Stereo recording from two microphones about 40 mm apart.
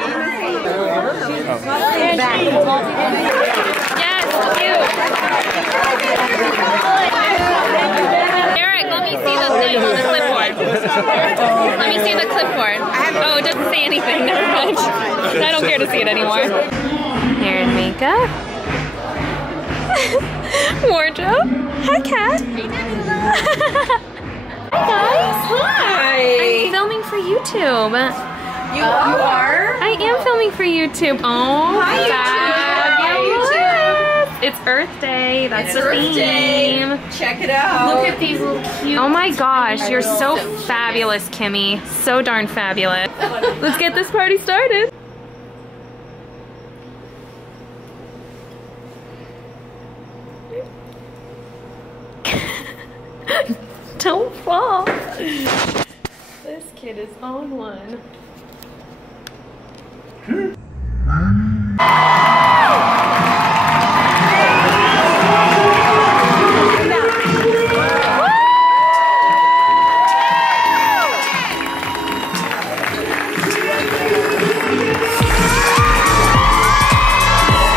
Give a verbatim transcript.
Yes, cute. Eric, let me see the thing on the clipboard. Let me see the clipboard. Oh, it doesn't say anything. Never mind. I don't care to see it anymore. Hair and makeup. Wardrobe. Hi, Kat. Hi, guys. Hi. I'm filming for YouTube. You, uh, you are? I am filming for YouTube. Oh, hi, YouTube. Hi, YouTube. It's Earth Day. That's it's the Earth theme. Day. Check it out. Look at these little cute. Oh my gosh, you're so, so fabulous, Kimmy. So darn fabulous. Let's get this party started. Don't fall. This kid is on one.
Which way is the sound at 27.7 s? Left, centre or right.
Right.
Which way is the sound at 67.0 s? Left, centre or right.
Centre.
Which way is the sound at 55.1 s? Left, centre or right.
Left.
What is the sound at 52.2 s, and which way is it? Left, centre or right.
Vehicle, left.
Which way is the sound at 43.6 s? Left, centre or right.
Left.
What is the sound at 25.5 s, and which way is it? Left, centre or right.
Speech, left.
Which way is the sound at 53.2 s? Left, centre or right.
Left.